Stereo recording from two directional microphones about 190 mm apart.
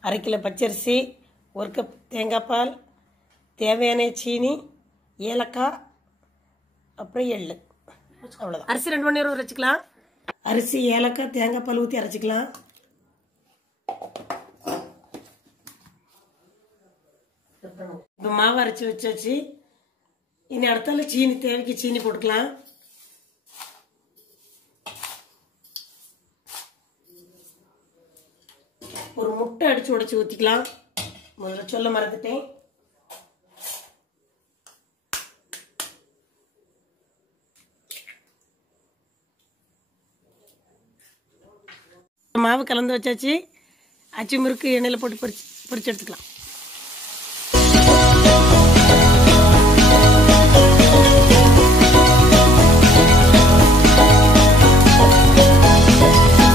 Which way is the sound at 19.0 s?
50° left (ahead or behind).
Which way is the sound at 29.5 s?
50° left (ahead or behind).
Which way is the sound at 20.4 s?
55° left (ahead or behind).